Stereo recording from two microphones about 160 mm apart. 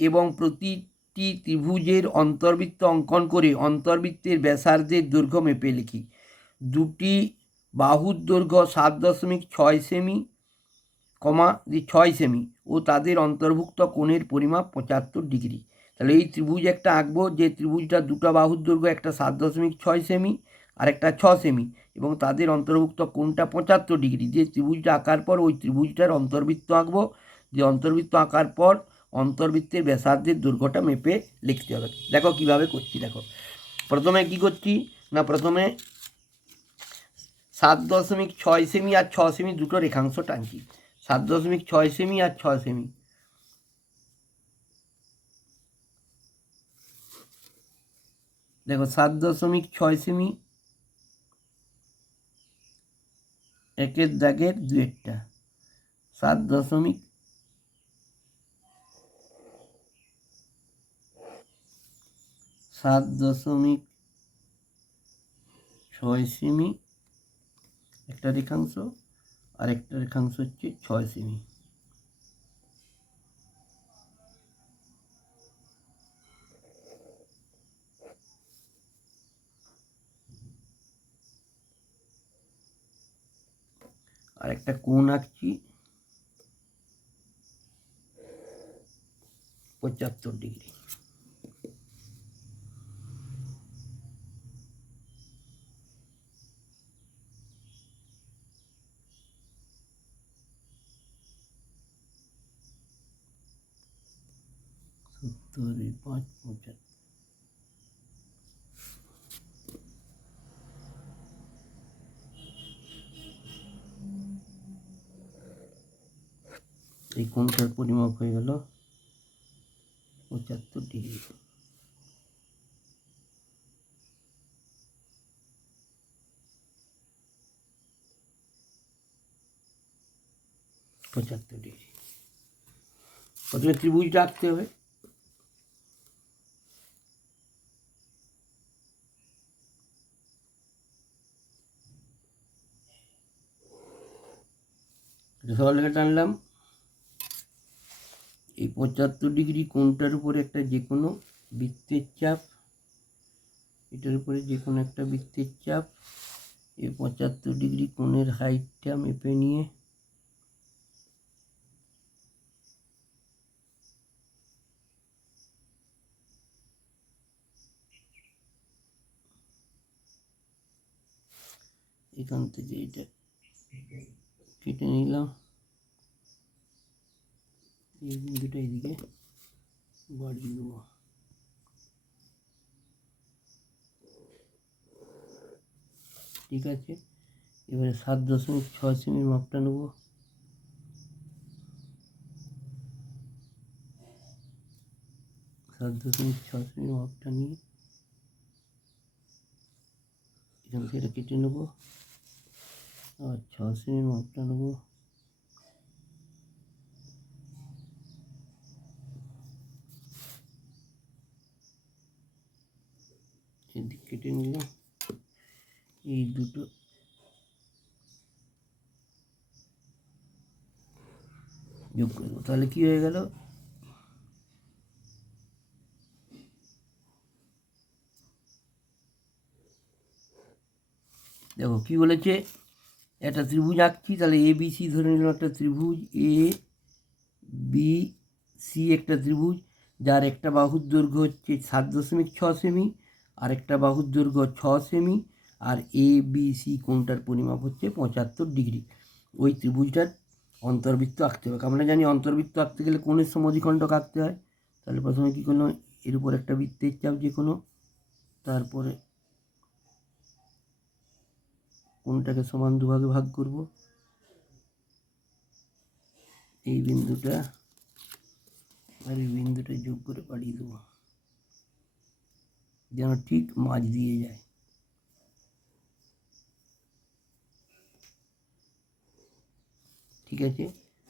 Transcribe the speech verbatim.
এবং প্রতিটি ত্রিভুজের অন্তর্বৃত্ত অঙ্কন করে অন্তর্বৃত্তের ব্যাসার্ধের দৈর্ঘ্য মেপে লিখি। দুটি বাহুর দৈর্ঘ্য সাত দশমিক ছয় সেমি কমা ছয় সেমি ও তাদের অন্তর্ভুক্ত কোণের পরিমাপ পঁচাত্তর ডিগ্রি। তাহলে এই ত্রিভুজ একটা আঁকবো, যে ত্রিভুজটা দুটো বাহুর দৈর্ঘ্য, একটা সাত দশমিক ছয় সেমি আর একটা ছ সেমি এবং তাদের অন্তর্ভুক্ত কোণটা পঁচাত্তর ডিগ্রি। যে ত্রিভুজটা আঁকার পর ওই ত্রিভুজটার অন্তর্বৃত্ত আঁকবো, যে অন্তর্বৃত্ত আঁকার পর অন্তর্বৃত্তের ব্যাসার্ধের দৈর্ঘ্যটা মেপে লিখতে হবে। দেখো কিভাবে করছি। দেখো প্রথমে কি করছি না, প্রথমে সাত দশমিক ছয় সেমি আর ছ সেমি দুটো রেখাংশ টানছি। সাত দশমিক ছয় সেমি আর ছ সেমি দেখো সাত দশমিক ছয় সেমি একের দাগের দুয়েরটা, সাত দশমিক সাত দশমিক ছয় সেমি একটা রেখাংশ আর একটা রেখাংশ হচ্ছে ছয় সেমি। আর একটা কোণ আঁকছি পঁচাত্তর ডিগ্রি। সত্তর পাঁচ পঁচাত্তর এই কোণটার পরিমাপ হয়ে গেল পঁচাত্তর ডিগ্রি। পঁচাত্তর ডিগ্রি প্রথমে ত্রিভুজটা আঁকতে হবে। সরলরেখা টানলাম, এই পঁচাত্তর ডিগ্রি কোণটার উপরে একটা যে কোনো বৃত্তের চাপ, এটার উপরে যে কোনো একটা বৃত্তের চাপ, এই পঁচাত্তর ডিগ্রি কোণের হাইটটা মেপে নিয়ে এখান থেকে এটা কেটে নিলাম, এই বিন্দুটা এদিকে বাড়িয়ে দেবো। ঠিক আছে, এবারে সাত দশমিক ছয় সেমির মাপটা নেব। সাত দশমিক ছয় সেমির মাপটা নিয়ে এখান থেকে এটা কেটে নেব, আর ছ সেমির মাপটা নেব। এদিক কেটে নিলাম, এই দুটো যোগ করে দেবো। তাহলে কি হয়ে গেল, দেখো কি বলেছে, একটা ত্রিভুজ আঁকছি। তাহলে এ বি সি ধরে নিলাম একটা ত্রিভুজ, এ বি সি একটা ত্রিভুজ যার একটা বাহুর দৈর্ঘ্য হচ্ছে সাত দশমিক ছ সেমি আর একটা বাহুর দৈর্ঘ্য ছ semi R A B C কোণটার পরিমাপ হচ্ছে পঁচাত্তর ডিগ্রি। ওই ত্রিভুজটার অন্তর্বৃত্ত আঁকতে হবে। আমরা জানি অন্তর্বৃত্ত আঁকতে গেলে কোণের সমদ্বিখণ্ডক আঁকতে হয়। তাহলে প্রথমে কী করলাম, এর উপর একটা বৃত্তের চাপ যে কোনো, তারপরে কোণটাকে সমান দুভাগে ভাগ করব। এই বিন্দুটা আর এই বিন্দুটা যোগ করে বাড়িয়ে দেবো যেন ঠিক মাঝ দিয়ে যায়। ঠিক আছে,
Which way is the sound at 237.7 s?
25° left (ahead or behind).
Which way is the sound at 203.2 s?
25° left (ahead or behind).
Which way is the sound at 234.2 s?
25° left (ahead or behind).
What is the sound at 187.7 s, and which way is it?
Speech, 20° left (ahead or behind).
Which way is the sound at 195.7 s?
20° left (ahead or behind).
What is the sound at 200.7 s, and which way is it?
Speech, 30° left (ahead or behind).